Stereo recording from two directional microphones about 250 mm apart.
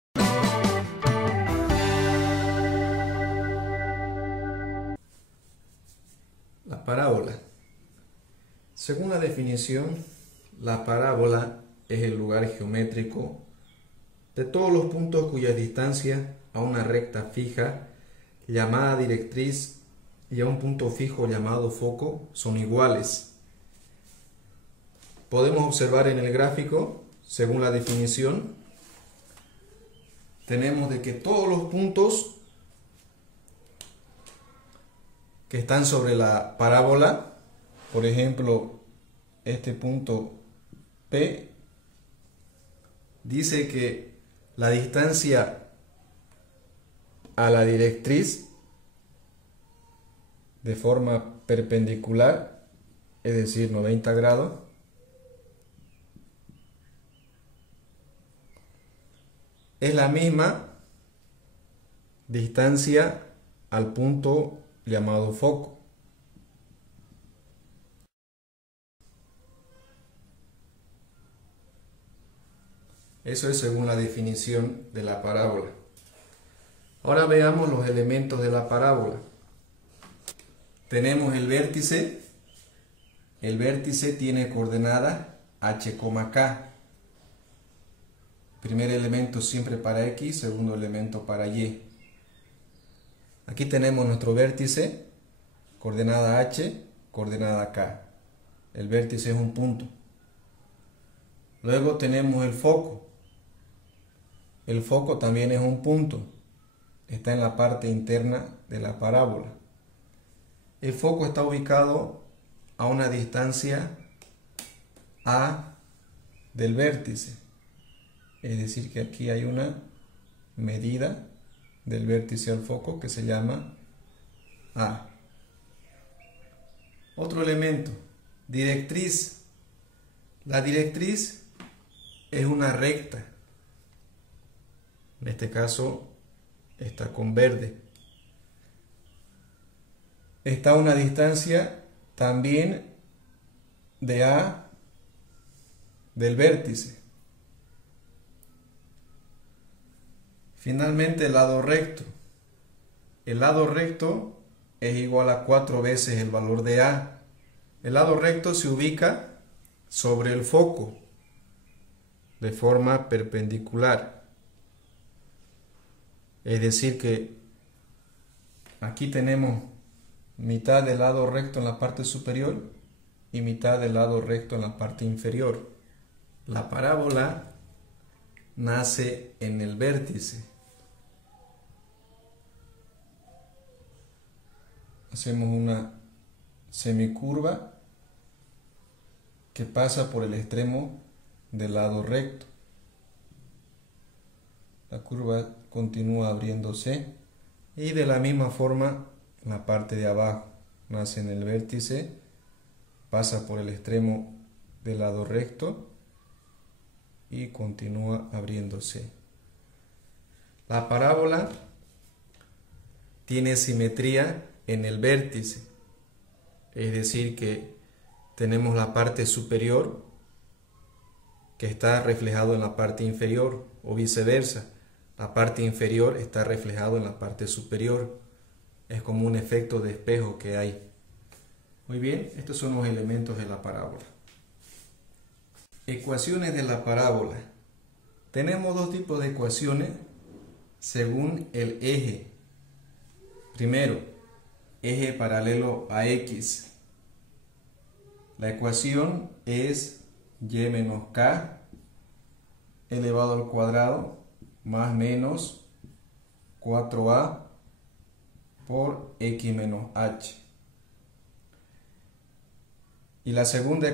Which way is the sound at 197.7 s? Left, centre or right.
Right.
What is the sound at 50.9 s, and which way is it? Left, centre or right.
Speech, right.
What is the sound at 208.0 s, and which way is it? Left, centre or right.
Speech, right.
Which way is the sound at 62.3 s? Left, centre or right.
Right.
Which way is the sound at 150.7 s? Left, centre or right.
Right.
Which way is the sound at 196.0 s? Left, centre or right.
Right.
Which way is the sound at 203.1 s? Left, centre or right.
Right.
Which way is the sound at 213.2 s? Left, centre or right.
Right.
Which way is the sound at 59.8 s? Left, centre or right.
Right.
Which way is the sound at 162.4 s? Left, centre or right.
Right.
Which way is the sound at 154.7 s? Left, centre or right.
Right.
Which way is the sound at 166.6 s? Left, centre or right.
Right.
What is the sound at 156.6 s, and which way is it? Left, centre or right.
Speech, right.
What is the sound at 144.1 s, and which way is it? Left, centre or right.
Speech, right.